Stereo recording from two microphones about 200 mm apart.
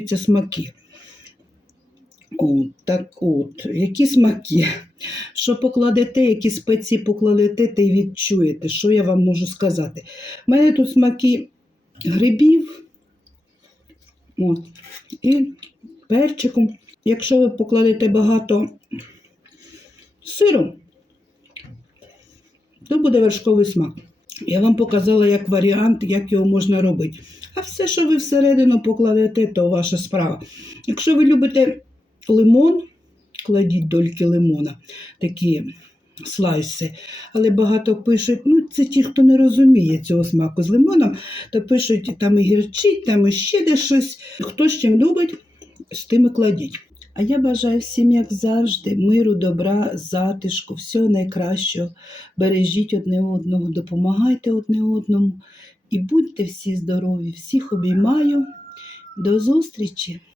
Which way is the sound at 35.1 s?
25° left (ahead or behind).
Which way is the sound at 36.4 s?
15° right (ahead or behind).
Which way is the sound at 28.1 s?
15° right (ahead or behind).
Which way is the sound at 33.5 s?
25° left (ahead or behind).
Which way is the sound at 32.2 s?
20° right (ahead or behind).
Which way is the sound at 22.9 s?
25° left (ahead or behind).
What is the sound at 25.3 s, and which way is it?
Speech, 25° left (ahead or behind).